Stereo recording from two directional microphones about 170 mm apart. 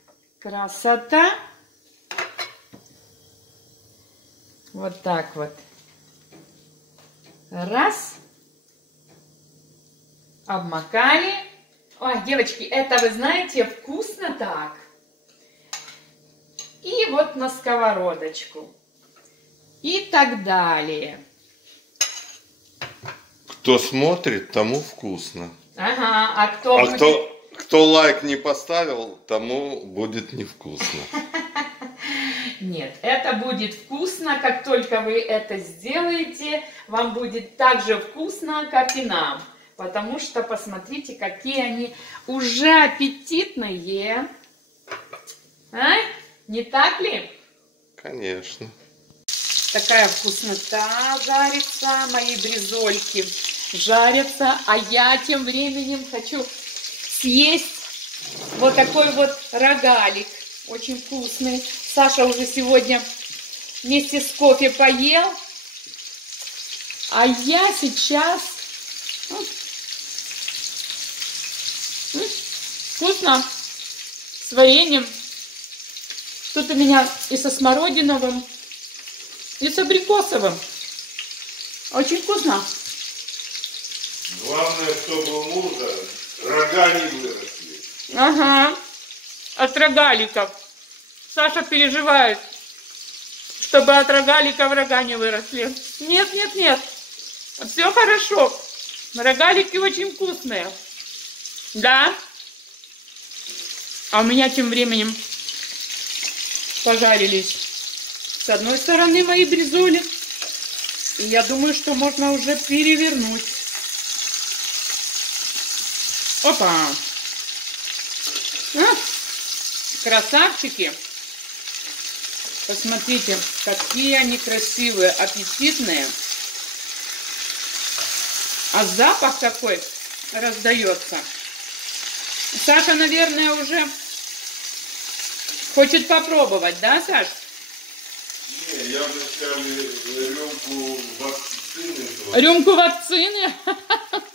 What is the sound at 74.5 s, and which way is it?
Speech, 25° right (ahead or behind).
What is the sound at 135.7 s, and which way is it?
Sizzle, 60° right (ahead or behind).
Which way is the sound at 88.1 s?
20° right (ahead or behind).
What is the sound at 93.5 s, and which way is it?
Speech, 10° left (ahead or behind).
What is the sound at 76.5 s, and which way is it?
Speech, 15° right (ahead or behind).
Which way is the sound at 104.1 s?
5° left (ahead or behind).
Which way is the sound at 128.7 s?
65° right (ahead or behind).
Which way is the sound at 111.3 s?
60° right (ahead or behind).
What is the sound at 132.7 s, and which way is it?
Sizzle, 60° right (ahead or behind).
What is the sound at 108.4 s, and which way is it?
Speech, 55° right (ahead or behind).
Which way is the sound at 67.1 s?
30° right (ahead or behind).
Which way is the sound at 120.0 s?
55° right (ahead or behind).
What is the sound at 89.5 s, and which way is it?
Speech, centre (ahead or behind).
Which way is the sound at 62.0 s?
45° right (ahead or behind).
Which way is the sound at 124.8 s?
60° right (ahead or behind).